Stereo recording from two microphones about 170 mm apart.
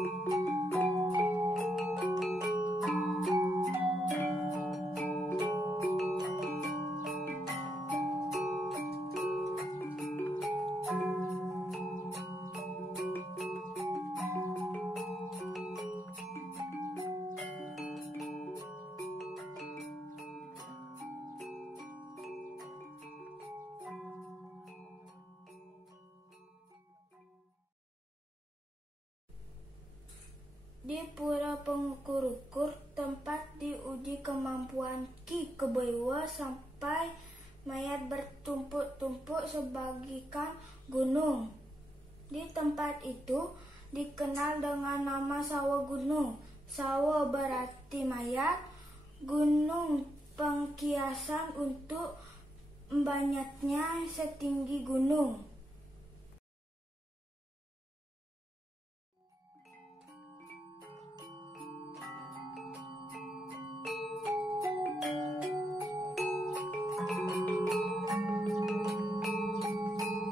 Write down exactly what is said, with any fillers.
Di pura pengukur-ukur tempat diuji kemampuan Ki Kebaiwa sampai mayat bertumpuk-tumpuk sebagikan gunung. Di tempat itu dikenal dengan nama Sawah Gunung. Sawah berarti mayat, gunung pengkiasan untuk banyaknya setinggi gunung.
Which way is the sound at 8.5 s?
5° right (ahead or behind).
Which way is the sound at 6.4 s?
Centre (ahead or behind).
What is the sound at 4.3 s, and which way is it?
Music, centre (ahead or behind).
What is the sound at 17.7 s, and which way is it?
Music, centre (ahead or behind).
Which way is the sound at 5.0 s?
10° left (ahead or behind).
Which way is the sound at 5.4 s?
15° right (ahead or behind).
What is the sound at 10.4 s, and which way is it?
Music, centre (ahead or behind).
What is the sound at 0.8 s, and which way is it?
Music, 10° right (ahead or behind).